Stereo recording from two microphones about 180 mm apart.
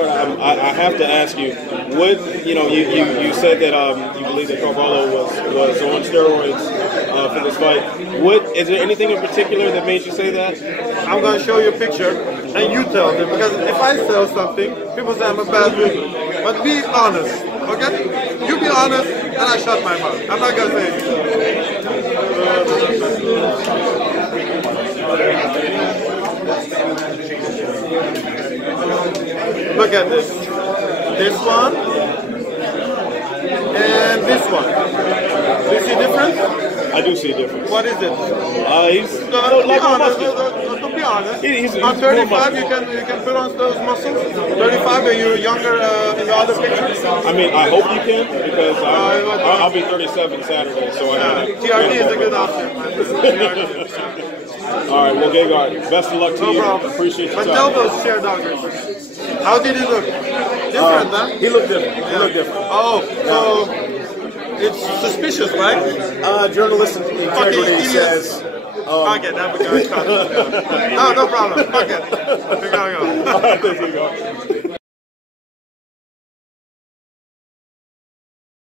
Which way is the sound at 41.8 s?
5° left (ahead or behind).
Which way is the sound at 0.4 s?
45° left (ahead or behind).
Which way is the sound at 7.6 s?
50° left (ahead or behind).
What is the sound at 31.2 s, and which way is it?
Speech, 10° left (ahead or behind).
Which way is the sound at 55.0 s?
45° left (ahead or behind).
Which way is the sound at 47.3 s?
40° left (ahead or behind).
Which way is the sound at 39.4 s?
Centre (ahead or behind).